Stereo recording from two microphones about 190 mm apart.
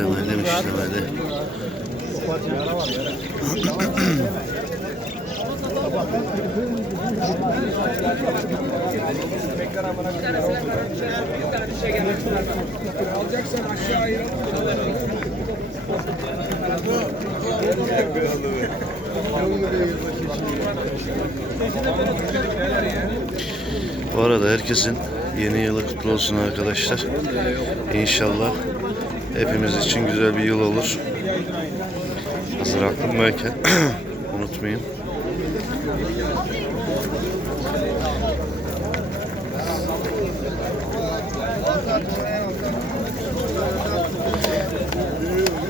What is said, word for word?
Demedim işlemedi. Alacaksan aşağı ayıralım. Bu arada herkesin yeni yılı kutlu olsun arkadaşlar. İnşallah hepimiz için güzel bir yıl olur. Hazır aklımdayken unutmayayım.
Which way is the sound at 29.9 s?
5° left (ahead or behind).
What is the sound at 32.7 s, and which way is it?
Speech, centre (ahead or behind).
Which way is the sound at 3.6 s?
Centre (ahead or behind).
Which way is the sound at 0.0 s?
Centre (ahead or behind).